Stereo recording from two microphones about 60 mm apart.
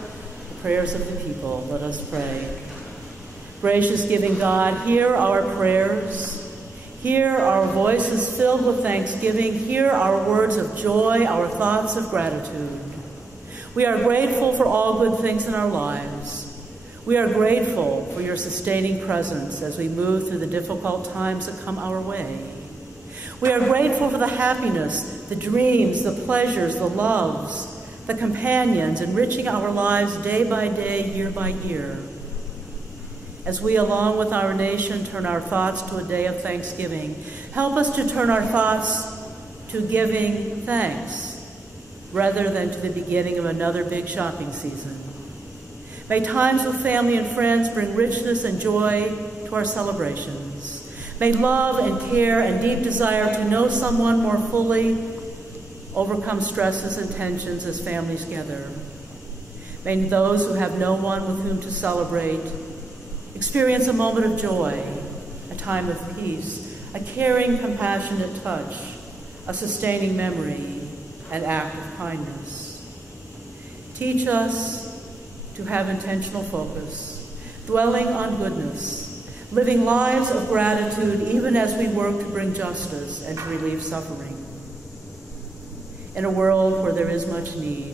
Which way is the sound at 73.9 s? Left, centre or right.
Right.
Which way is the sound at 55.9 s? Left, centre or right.
Right.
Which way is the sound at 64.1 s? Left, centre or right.
Centre.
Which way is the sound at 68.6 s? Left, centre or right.
Right.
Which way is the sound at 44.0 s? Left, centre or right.
Right.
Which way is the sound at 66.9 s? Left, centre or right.
Right.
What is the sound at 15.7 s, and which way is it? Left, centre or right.
A man's voice, right.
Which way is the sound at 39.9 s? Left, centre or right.
Right.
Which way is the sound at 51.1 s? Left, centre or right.
Right.